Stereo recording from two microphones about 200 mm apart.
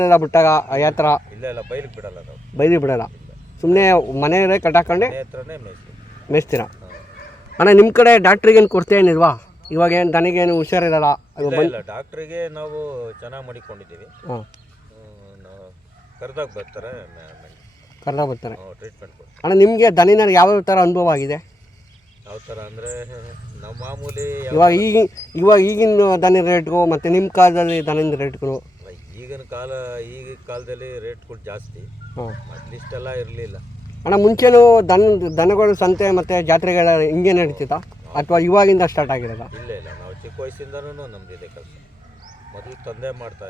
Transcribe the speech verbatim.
ಎಲ್ಲ ಬಿಟ್ಟಾಗ ಯಾವ ಥರ ಇಲ್ಲ ಇಲ್ಲ ಬೈಲಿಗೆ ಬಿಡಲ್ಲ ನಾವು ಬೈಲಿಗೆ ಬಿಡಲ್ಲ ಸುಮ್ಮನೆ ಮನೆಯಲ್ಲೇ ಕಟ್ಟಾಕೊಂಡು ಮೇಯಿಸ್ತೀರಾ ಅಣ್ಣ ನಿಮ್ಮ ಕಡೆ ಡಾಕ್ಟ್ರಿಗೇನು ಕೊರತೆ ಏನಿಲ್ವಾ ಇವಾಗ ಏನು ದನಿಗೇನು ಹುಷಾರಿರಲ್ಲ ಇಲ್ಲ ಡಾಕ್ಟ್ರಿಗೆ ನಾವು ಚೆನ್ನಾಗಿ ಮಾಡಿಕೊಂಡಿದ್ದೀವಿ ಹಾಂ ಕರೆದಾಗ ಬರ್ತಾರೆ ಕರೆದಾಗ ಬರ್ತಾರೆ ಟ್ರೀಟ್ಮೆಂಟ್ ಕೊಡ್ತಾರೆ ಅಣ್ಣ ನಿಮಗೆ ದನಿನ ಯಾವ ಥರ ಅನುಭವ ಆಗಿದೆ ಯಾವ ಥರ ಅಂದರೆ ನಾವು ಮಾಮೂಲಿ ಇವಾಗ ಈಗ ಇವಾಗ ಈಗಿನ ದನಿನ ರೇಟ್ಗೂ ಮತ್ತು ನಿಮ್ಮ ಕಾಲದಲ್ಲಿ ದನಿನ ರೇಟ್ಗಳು ಈಗಿನ ಕಾಲ ಈಗ ಕಾಲದಲ್ಲಿ ರೇಟ್ಗಳು ಜಾಸ್ತಿ ಮೊದಲಿಷ್ಟೆಲ್ಲ ಇರಲಿಲ್ಲ ಅಣ್ಣ ಮುಂಚೆನೂ ದನ ದನಗಳು ಸಂತೆ ಮತ್ತು ಜಾತ್ರೆಗಳ ಹಿಂಗೆ ನಡೀತಿತ್ತಾ ಅಥವಾ ಇವಾಗಿಂದ ಸ್ಟಾರ್ಟ್ ಆಗಿರೋದಾ ಇಲ್ಲ ಇಲ್ಲ ನಾವು ಚಿಕ್ಕ ವಯಸ್ಸಿಂದನೂ ನಮ್ಮದಿದೆ ಕೆಲಸ ಮೊದಲು ತಂದೆ ಮಾಡ್ತಾ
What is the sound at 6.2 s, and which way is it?
A man's voice, 15° left (ahead or behind).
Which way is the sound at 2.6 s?
15° left (ahead or behind).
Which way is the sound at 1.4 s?
10° right (ahead or behind).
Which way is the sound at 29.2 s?
10° right (ahead or behind).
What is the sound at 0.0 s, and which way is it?
A man's voice, 15° left (ahead or behind).